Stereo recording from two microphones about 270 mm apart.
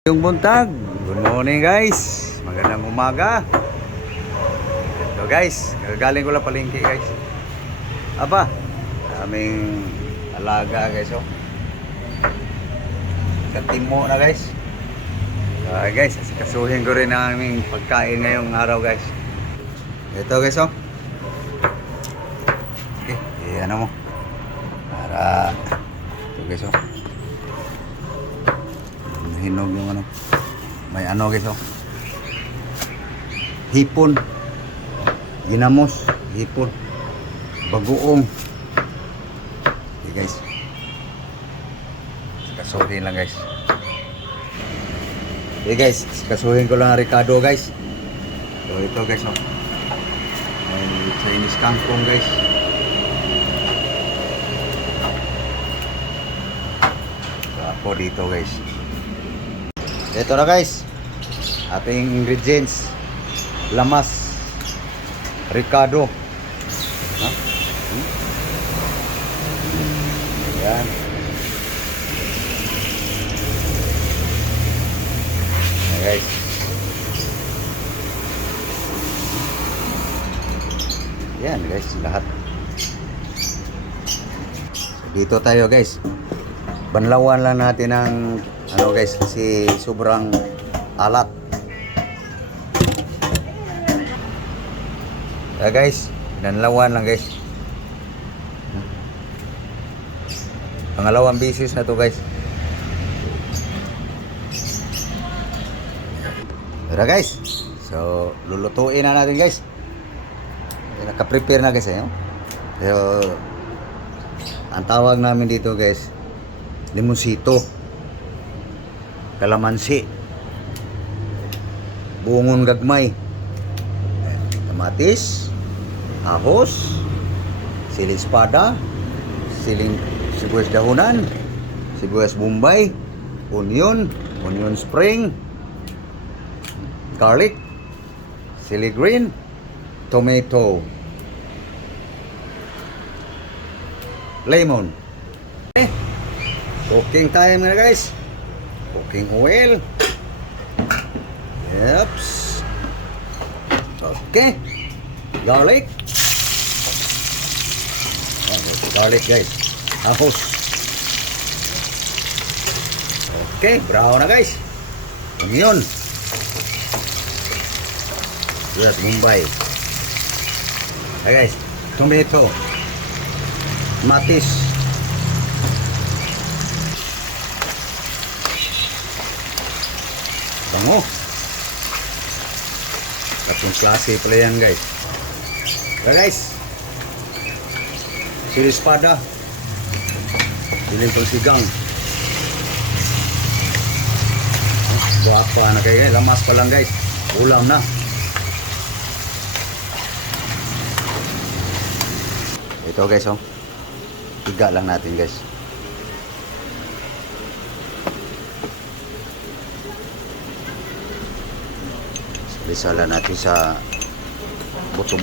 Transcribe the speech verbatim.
Yung buntag, good morning guys, magandang umaga. Ito guys, galing ko lang palengke guys. Aba, aming alaga guys, oh. Katimo na guys. Uh, guys, kasuhin ko rin ang aming pagkain ngayong araw guys. Ito guys, oh. Okay, eh, ano mo para ito guys, oh. Hinog yung ano, may ano guys, oh. Hipon, ginamos, hipon, bagoong. Okay guys, kasuhin lang guys. Okay guys, kasuhin ko lang ang Ricardo guys. So ito guys, oh. May Chinese kangkong guys. So ako dito guys. Ito na guys, ating ingredients: lamas, Ricardo, ha? Hmm? Ayan. Ayan guys. Ayan guys, lahat. So, dito tayo guys, banlawan lang natin ang ano guys, kasi sobrang alat. Uh, guys, danlawan lang guys. Pangalawang bisis na to guys. Tara guys, so lulutuin na natin guys. Naka-prepare na guys, eh, no? So, ang tawag namin dito guys, limonsito, kalamansi, bungon gagmay, kamatis, ahos, sili espada, siling sibuyas dahunan, sibuyas bombay, onion, onion spring, garlic, sili green, tomato, lemon. Okay, cooking time na guys. Cooking oil. Yeps. Okay. Garlic. Okay, garlic guys. Ahos. Okay, brown na guys. Onion. Lihat Mumbai. Okay guys. Tomato. Matis. Bango. Tatlong klase pala yan guys. Okay guys, sili espada, siling pulsigang. Guapa na kayo guys, lamas pa lang guys, ulam na. Ito guys, oh, tiga lang natin guys. Isala natin sa butong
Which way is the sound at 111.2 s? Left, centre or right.
Centre.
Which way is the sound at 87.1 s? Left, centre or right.
Centre.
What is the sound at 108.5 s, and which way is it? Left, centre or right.
A man's voice, centre.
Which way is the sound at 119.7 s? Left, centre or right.
Centre.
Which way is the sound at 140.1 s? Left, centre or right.
Centre.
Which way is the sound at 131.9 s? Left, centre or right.
Centre.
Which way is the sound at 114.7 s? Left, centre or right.
Centre.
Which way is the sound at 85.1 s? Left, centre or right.
Centre.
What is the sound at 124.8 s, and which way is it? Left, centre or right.
Speech, centre.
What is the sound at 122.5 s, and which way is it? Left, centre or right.
Speech, centre.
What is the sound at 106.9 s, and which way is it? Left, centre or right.
A man's voice, centre.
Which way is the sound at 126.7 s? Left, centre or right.
Centre.